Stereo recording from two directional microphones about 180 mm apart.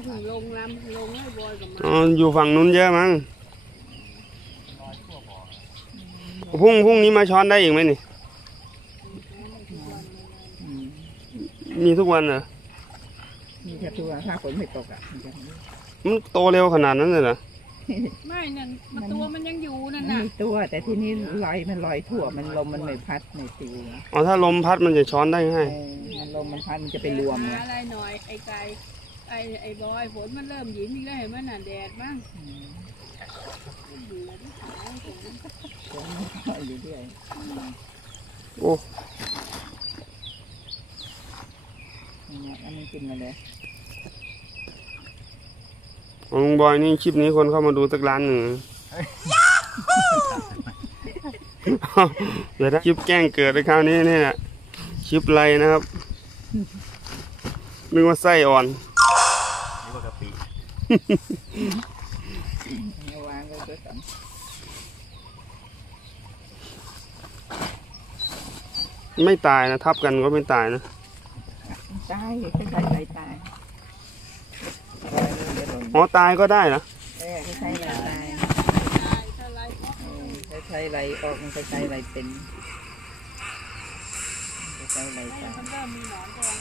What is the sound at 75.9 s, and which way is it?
Speech, 15° right (ahead or behind).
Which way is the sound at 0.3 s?
60° left (ahead or behind).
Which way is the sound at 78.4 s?
15° left (ahead or behind).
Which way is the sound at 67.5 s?
30° left (ahead or behind).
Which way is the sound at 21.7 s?
50° right (ahead or behind).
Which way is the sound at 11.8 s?
5° right (ahead or behind).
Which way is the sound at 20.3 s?
50° right (ahead or behind).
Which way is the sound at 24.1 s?
Centre (ahead or behind).